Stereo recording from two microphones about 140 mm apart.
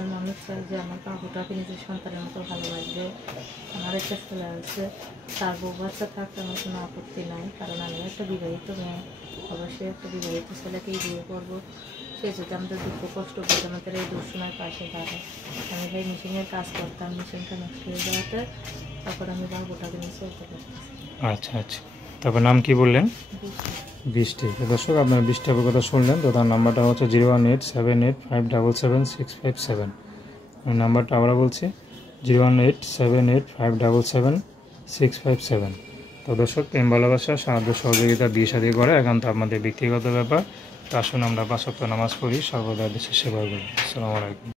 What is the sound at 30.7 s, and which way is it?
Speech, 35° left (ahead or behind).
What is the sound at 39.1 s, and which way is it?
Speech, 10° left (ahead or behind).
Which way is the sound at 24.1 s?
40° left (ahead or behind).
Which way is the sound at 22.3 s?
Centre (ahead or behind).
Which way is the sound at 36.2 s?
20° left (ahead or behind).